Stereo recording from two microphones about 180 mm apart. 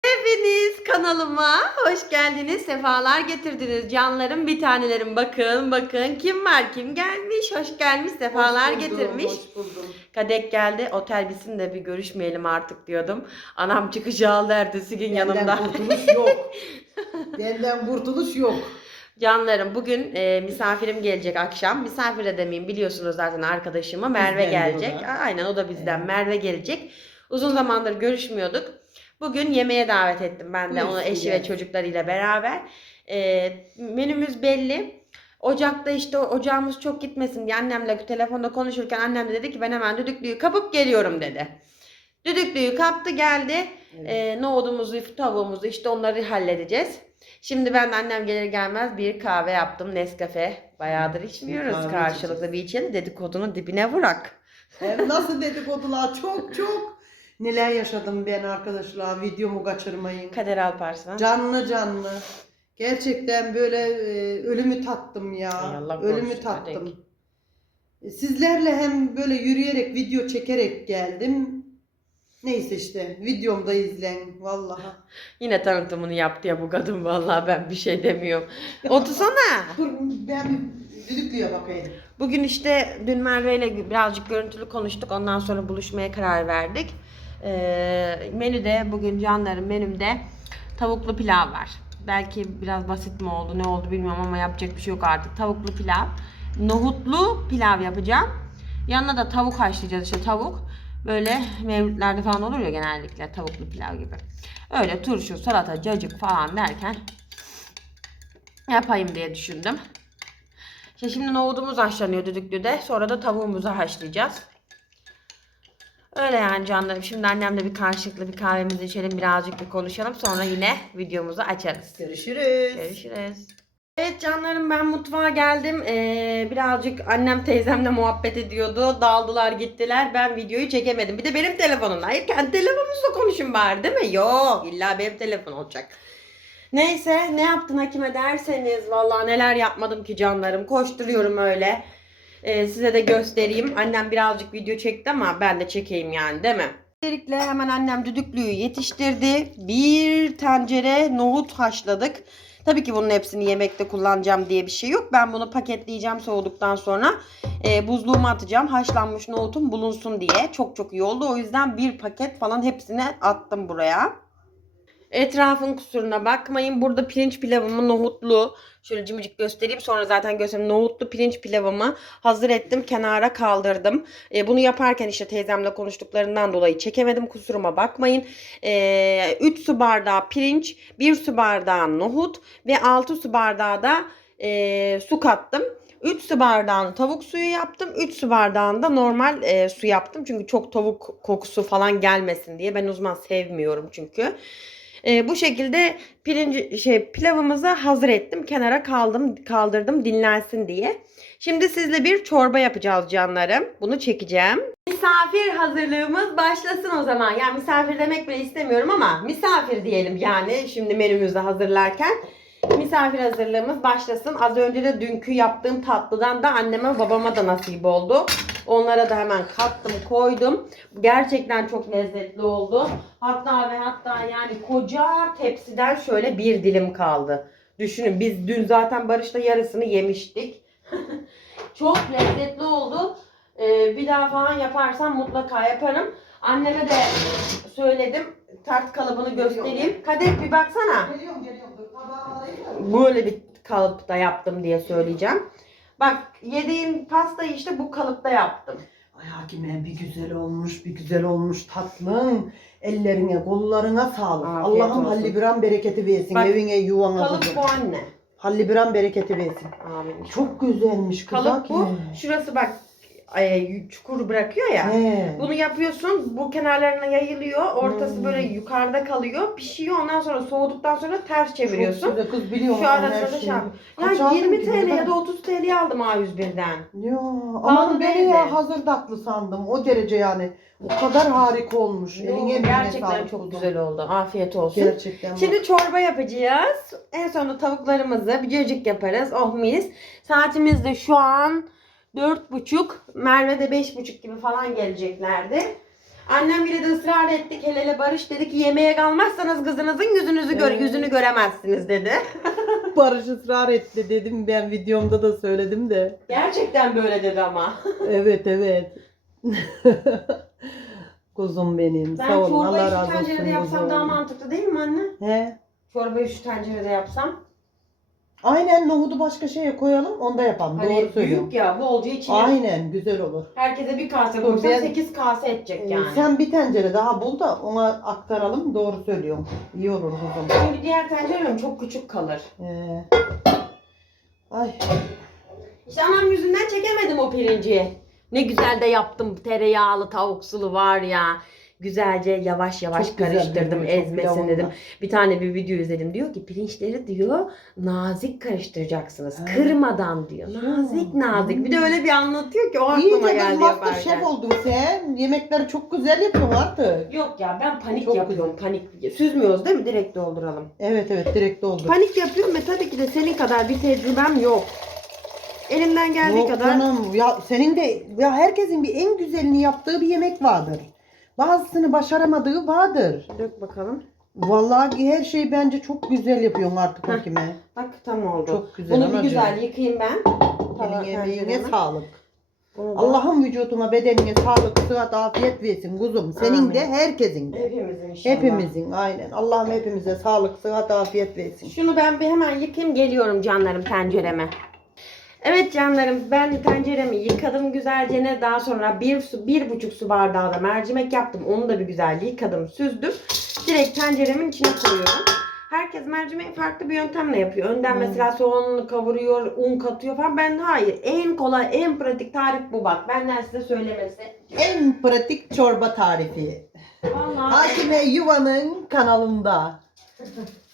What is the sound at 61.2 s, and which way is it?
A man's voice, 20° right (ahead or behind).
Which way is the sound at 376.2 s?
15° right (ahead or behind).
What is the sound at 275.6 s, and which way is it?
A woman's voice, 5° left (ahead or behind).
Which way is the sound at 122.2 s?
20° left (ahead or behind).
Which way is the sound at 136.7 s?
20° right (ahead or behind).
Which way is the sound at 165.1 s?
Centre (ahead or behind).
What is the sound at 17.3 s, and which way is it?
A man's voice, 20° right (ahead or behind).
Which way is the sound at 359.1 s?
15° left (ahead or behind).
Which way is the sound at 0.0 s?
Centre (ahead or behind).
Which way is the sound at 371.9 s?
10° right (ahead or behind).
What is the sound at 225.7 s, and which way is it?
A woman's voice, 10° left (ahead or behind).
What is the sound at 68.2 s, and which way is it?
A man's voice, 20° right (ahead or behind).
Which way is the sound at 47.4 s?
Centre (ahead or behind).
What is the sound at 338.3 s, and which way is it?
A woman's voice, centre (ahead or behind).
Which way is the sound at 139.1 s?
5° right (ahead or behind).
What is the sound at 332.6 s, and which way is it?
Speech, 10° right (ahead or behind).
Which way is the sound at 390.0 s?
25° left (ahead or behind).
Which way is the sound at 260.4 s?
5° right (ahead or behind).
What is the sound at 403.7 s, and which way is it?
Speech, centre (ahead or behind).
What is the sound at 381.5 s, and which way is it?
Speech, 5° right (ahead or behind).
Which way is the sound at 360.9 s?
15° right (ahead or behind).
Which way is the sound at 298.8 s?
Centre (ahead or behind).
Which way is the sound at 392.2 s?
20° left (ahead or behind).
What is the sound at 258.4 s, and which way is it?
A woman's voice, 5° left (ahead or behind).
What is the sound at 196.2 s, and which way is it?
Speech, 5° left (ahead or behind).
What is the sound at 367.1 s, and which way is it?
A woman's voice, 10° right (ahead or behind).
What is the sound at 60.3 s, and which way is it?
A woman's voice, centre (ahead or behind).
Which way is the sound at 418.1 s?
20° right (ahead or behind).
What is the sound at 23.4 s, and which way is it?
Speech, centre (ahead or behind).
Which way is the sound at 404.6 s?
5° right (ahead or behind).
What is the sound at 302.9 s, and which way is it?
Speech, 25° right (ahead or behind).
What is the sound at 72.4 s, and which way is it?
Speech, 20° right (ahead or behind).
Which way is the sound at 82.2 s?
15° right (ahead or behind).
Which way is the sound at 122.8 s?
Centre (ahead or behind).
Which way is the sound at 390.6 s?
5° left (ahead or behind).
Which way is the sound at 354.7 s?
15° right (ahead or behind).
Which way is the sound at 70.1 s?
20° right (ahead or behind).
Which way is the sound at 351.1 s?
Centre (ahead or behind).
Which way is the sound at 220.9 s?
5° right (ahead or behind).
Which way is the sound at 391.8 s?
35° left (ahead or behind).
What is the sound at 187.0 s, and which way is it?
Speech, centre (ahead or behind).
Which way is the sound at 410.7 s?
Centre (ahead or behind).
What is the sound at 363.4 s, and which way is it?
A woman's voice, 10° left (ahead or behind).